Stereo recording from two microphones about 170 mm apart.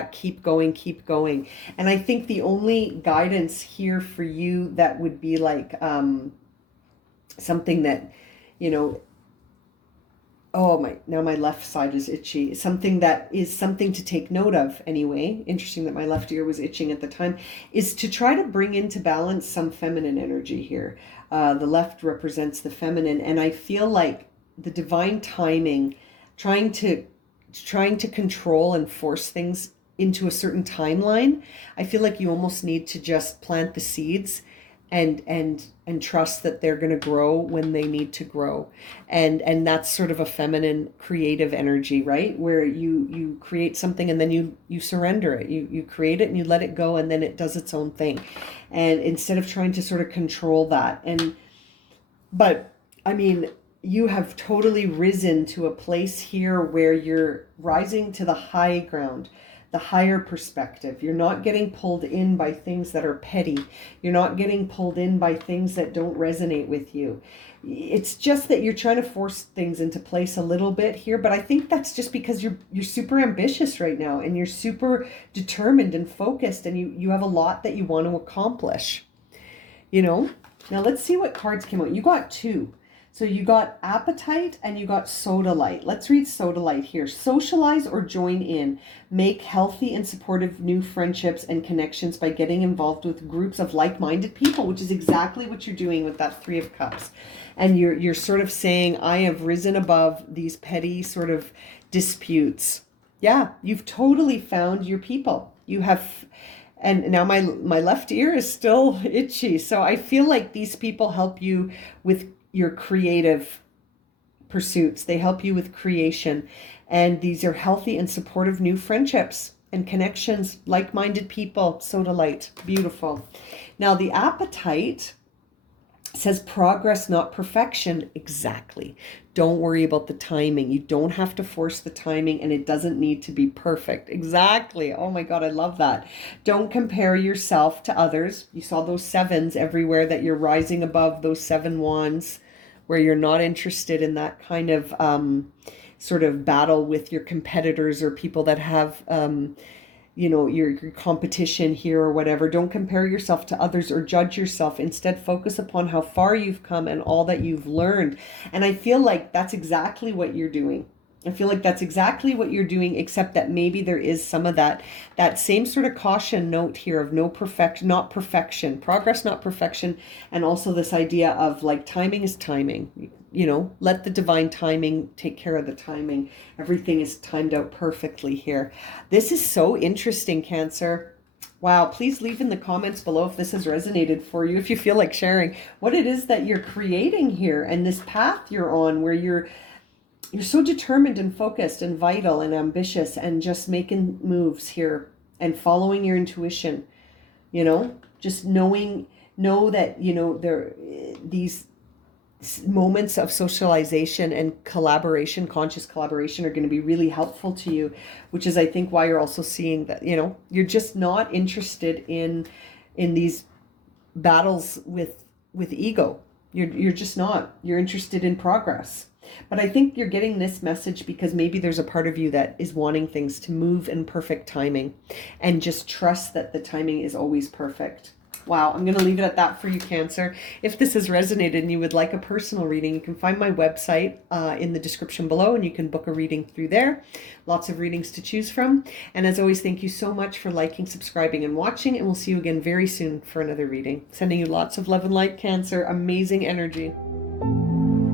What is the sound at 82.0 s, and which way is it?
Speech, 35° left (ahead or behind).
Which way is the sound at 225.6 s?
35° left (ahead or behind).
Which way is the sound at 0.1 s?
45° left (ahead or behind).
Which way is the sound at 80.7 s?
35° left (ahead or behind).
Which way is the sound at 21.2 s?
40° left (ahead or behind).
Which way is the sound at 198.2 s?
35° left (ahead or behind).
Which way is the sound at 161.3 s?
35° left (ahead or behind).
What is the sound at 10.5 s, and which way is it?
Speech, 50° left (ahead or behind).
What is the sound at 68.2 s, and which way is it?
Speech, 35° left (ahead or behind).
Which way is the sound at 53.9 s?
45° left (ahead or behind).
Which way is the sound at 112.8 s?
40° left (ahead or behind).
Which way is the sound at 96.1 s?
45° left (ahead or behind).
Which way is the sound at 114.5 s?
40° left (ahead or behind).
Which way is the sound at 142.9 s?
50° left (ahead or behind).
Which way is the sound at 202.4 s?
35° left (ahead or behind).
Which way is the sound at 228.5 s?
35° left (ahead or behind).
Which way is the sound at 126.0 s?
30° left (ahead or behind).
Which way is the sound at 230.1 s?
55° left (ahead or behind).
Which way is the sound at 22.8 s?
35° left (ahead or behind).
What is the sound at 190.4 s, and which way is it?
Speech, 30° left (ahead or behind).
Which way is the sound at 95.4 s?
30° left (ahead or behind).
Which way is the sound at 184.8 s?
45° left (ahead or behind).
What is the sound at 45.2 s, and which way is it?
Speech, 45° left (ahead or behind).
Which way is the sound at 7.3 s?
45° left (ahead or behind).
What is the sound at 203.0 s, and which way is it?
Speech, 45° left (ahead or behind).